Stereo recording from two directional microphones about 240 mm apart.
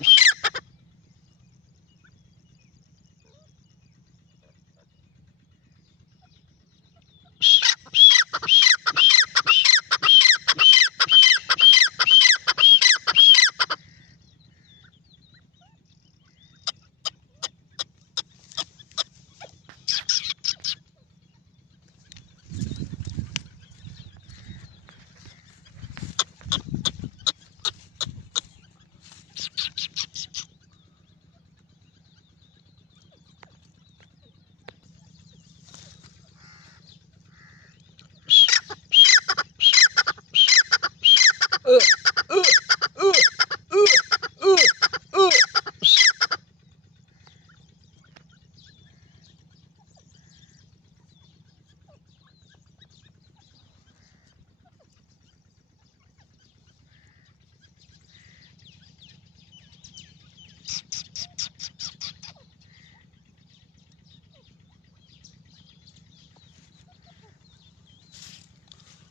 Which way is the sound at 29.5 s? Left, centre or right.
Left.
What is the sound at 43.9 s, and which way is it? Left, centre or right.
Bird, centre.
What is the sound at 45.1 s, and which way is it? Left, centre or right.
Fowl, centre.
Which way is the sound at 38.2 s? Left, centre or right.
Centre.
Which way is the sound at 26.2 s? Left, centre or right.
Centre.